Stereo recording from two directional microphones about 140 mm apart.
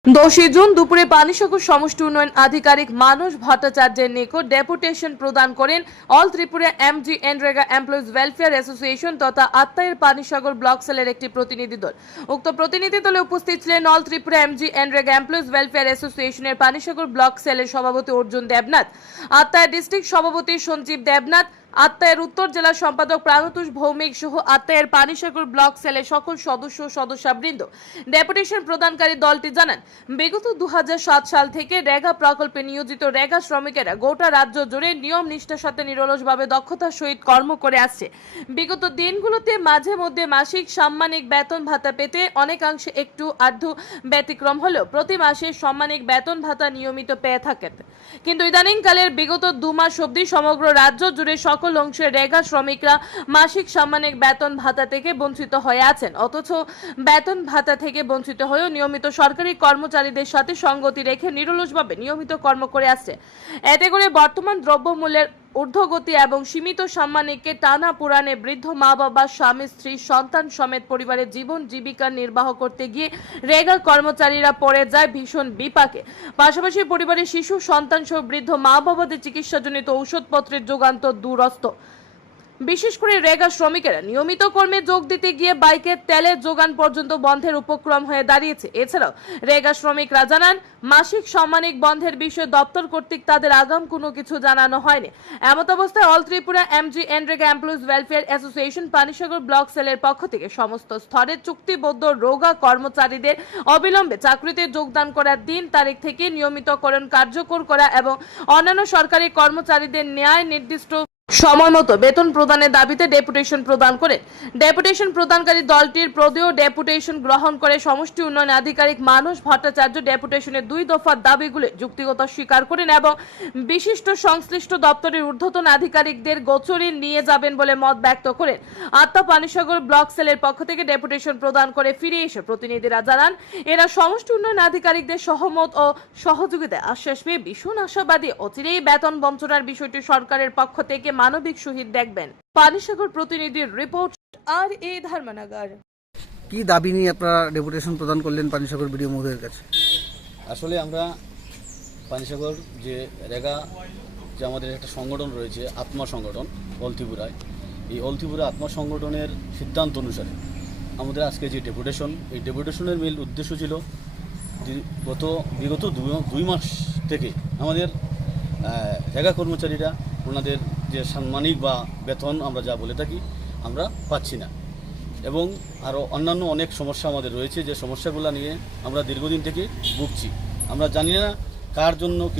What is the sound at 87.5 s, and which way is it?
A woman's voice, 35° left (ahead or behind).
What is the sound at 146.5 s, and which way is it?
Speech, 15° left (ahead or behind).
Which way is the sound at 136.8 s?
45° left (ahead or behind).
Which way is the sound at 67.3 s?
35° left (ahead or behind).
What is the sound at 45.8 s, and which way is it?
A woman's voice, 35° left (ahead or behind).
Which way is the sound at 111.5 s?
20° left (ahead or behind).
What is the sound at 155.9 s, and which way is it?
Speech, 20° right (ahead or behind).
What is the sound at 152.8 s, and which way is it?
Speech, 15° right (ahead or behind).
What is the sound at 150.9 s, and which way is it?
A woman's voice, 5° left (ahead or behind).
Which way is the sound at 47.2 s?
50° left (ahead or behind).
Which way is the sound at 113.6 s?
45° left (ahead or behind).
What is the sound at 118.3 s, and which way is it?
Speech, 40° left (ahead or behind).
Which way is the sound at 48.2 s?
35° left (ahead or behind).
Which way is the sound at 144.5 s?
Centre (ahead or behind).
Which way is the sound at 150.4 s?
20° right (ahead or behind).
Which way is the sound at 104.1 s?
40° left (ahead or behind).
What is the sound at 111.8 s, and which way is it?
A woman's voice, 35° left (ahead or behind).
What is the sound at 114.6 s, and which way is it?
Speech, 35° left (ahead or behind).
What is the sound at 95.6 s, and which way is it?
A woman's voice, 35° left (ahead or behind).